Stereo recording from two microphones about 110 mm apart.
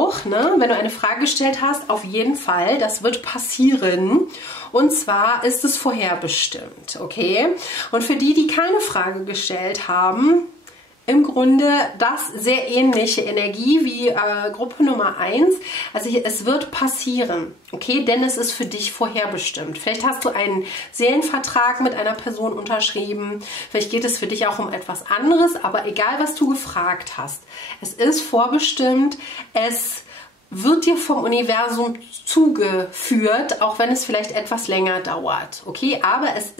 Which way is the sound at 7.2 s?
25° left (ahead or behind).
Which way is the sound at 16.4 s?
30° left (ahead or behind).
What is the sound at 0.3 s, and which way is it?
Speech, 40° left (ahead or behind).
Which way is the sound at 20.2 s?
55° left (ahead or behind).